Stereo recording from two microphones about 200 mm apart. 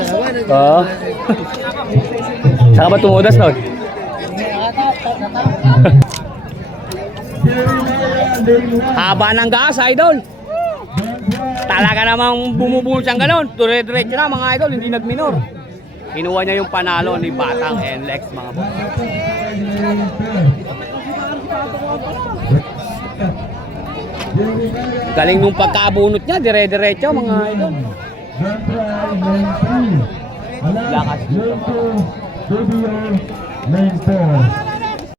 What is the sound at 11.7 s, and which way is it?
A man's voice, 10° right (ahead or behind).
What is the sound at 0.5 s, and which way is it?
A man's voice, 10° left (ahead or behind).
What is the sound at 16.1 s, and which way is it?
A man's voice, 10° left (ahead or behind).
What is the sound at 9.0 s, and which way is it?
Speech, 10° right (ahead or behind).